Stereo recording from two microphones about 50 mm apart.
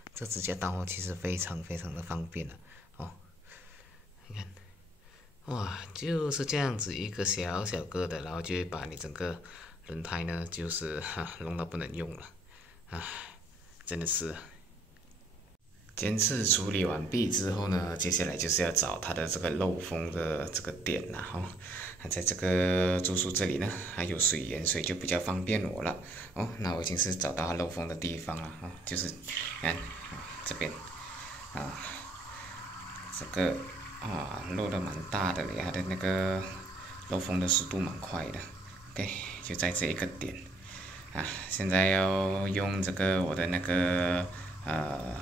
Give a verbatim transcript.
这指甲刀其实非常非常的方便了哦。你看，哇，就是这样子一个小小个的，然后就会把你整个轮胎呢，就是哈弄到不能用了，唉，真的是。监视处理完毕之后呢，接下来就是要找它的这个漏风的这个点啦，哦，在这个住宿这里呢，还有水源，所以就比较方便我了。哦，那我已经是找到它漏风的地方了，哦，就是看这边啊，这个啊漏的蛮大的嘞，它的那个漏风的速度蛮快的。OK， 就在这一个点啊，现在要用这个我的那个呃。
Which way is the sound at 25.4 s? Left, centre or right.
Left.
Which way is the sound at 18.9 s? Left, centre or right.
Left.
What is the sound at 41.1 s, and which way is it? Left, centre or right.
Speech, left.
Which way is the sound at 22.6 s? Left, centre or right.
Left.